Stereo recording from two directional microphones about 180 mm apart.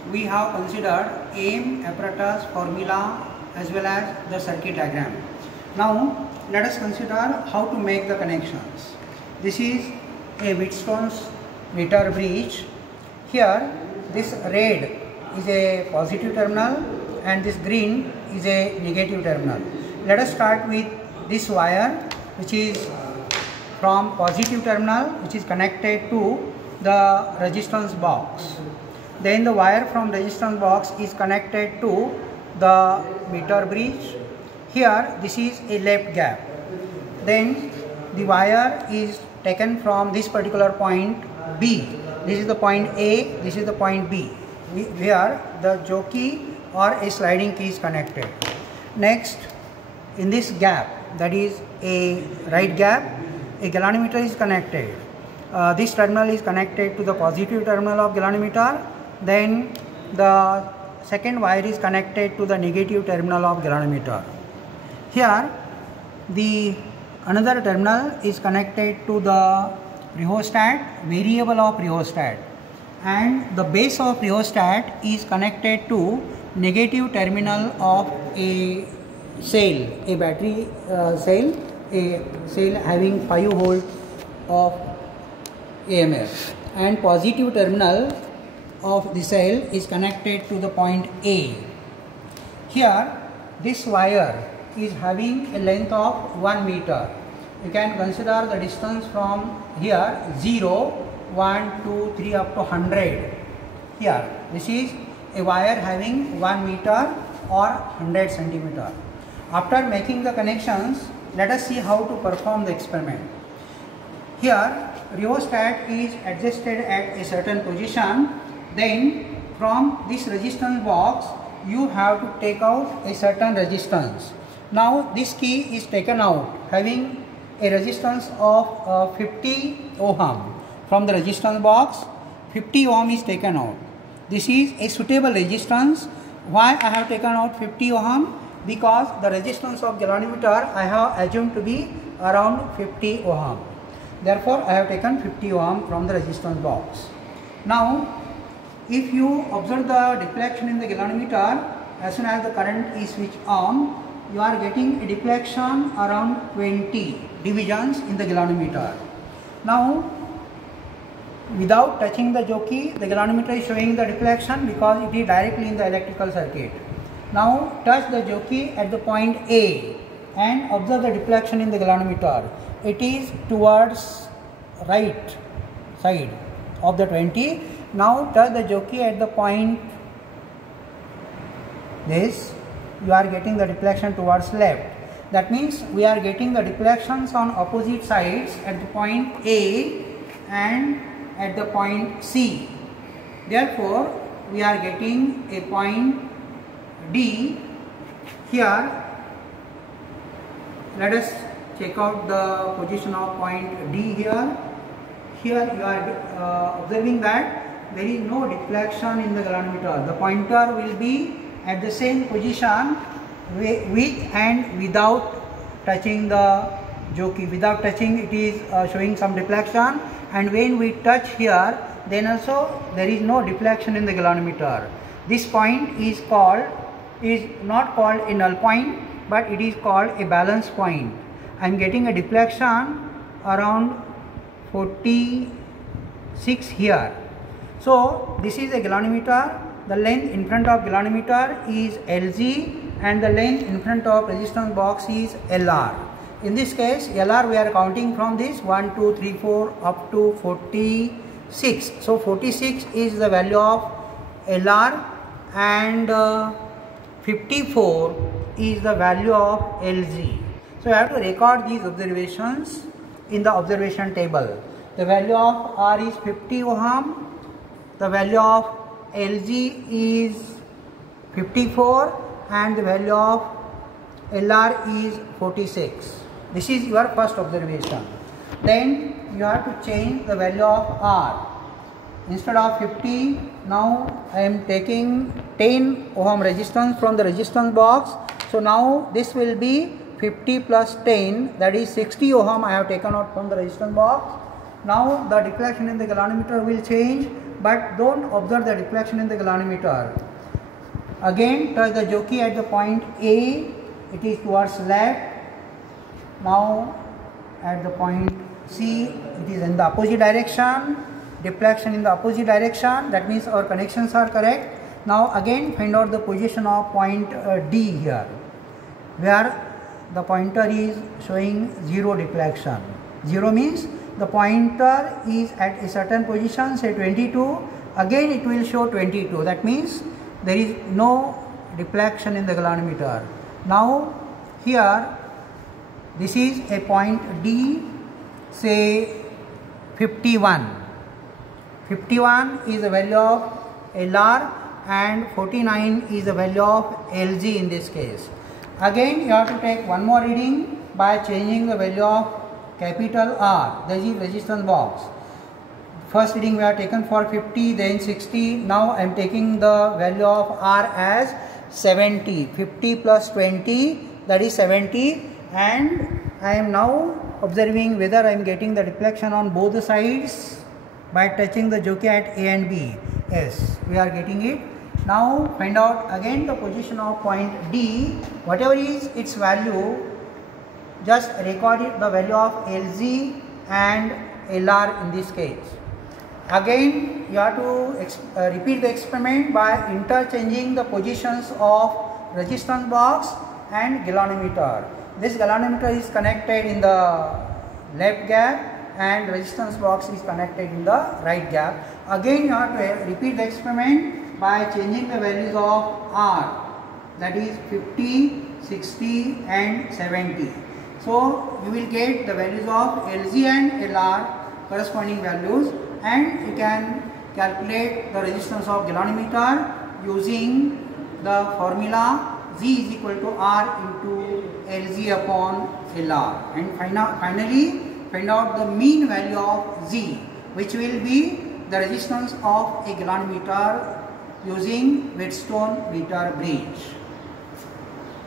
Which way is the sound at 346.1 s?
5° right (ahead or behind).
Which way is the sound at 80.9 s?
35° left (ahead or behind).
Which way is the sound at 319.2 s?
5° right (ahead or behind).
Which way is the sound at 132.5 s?
40° left (ahead or behind).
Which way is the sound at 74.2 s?
Centre (ahead or behind).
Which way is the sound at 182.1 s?
15° right (ahead or behind).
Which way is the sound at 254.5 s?
10° left (ahead or behind).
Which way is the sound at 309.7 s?
Centre (ahead or behind).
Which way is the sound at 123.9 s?
20° left (ahead or behind).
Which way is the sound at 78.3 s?
25° left (ahead or behind).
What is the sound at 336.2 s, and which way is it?
Speech, 10° right (ahead or behind).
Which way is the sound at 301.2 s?
5° right (ahead or behind).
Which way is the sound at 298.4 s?
20° right (ahead or behind).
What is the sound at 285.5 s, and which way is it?
A woman's voice, 10° left (ahead or behind).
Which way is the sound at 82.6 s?
45° left (ahead or behind).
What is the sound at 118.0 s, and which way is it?
Speech, 5° right (ahead or behind).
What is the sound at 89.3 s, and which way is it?
A woman's voice, 45° left (ahead or behind).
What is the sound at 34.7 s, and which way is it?
Speech, 10° right (ahead or behind).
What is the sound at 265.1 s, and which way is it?
A woman's voice, 25° right (ahead or behind).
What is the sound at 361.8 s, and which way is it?
A woman's voice, 25° left (ahead or behind).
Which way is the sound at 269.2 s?
5° right (ahead or behind).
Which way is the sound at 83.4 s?
30° left (ahead or behind).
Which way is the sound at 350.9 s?
Centre (ahead or behind).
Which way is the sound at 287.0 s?
25° left (ahead or behind).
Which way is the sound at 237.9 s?
10° left (ahead or behind).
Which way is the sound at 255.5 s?
5° left (ahead or behind).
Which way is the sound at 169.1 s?
Centre (ahead or behind).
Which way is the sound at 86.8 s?
50° left (ahead or behind).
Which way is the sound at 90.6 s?
30° left (ahead or behind).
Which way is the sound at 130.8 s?
35° left (ahead or behind).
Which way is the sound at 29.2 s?
5° right (ahead or behind).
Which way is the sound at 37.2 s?
10° left (ahead or behind).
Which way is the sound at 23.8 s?
5° right (ahead or behind).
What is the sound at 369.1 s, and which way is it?
Speech, 20° right (ahead or behind).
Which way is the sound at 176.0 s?
35° right (ahead or behind).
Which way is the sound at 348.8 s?
5° right (ahead or behind).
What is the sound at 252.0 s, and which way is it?
A woman's voice, 5° left (ahead or behind).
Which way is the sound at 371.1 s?
40° right (ahead or behind).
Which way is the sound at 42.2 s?
Centre (ahead or behind).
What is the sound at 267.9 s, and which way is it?
Mantra, centre (ahead or behind).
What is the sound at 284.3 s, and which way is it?
Speech, 5° right (ahead or behind).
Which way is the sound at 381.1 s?
5° left (ahead or behind).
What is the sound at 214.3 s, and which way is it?
A woman's voice, 10° right (ahead or behind).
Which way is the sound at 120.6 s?
5° right (ahead or behind).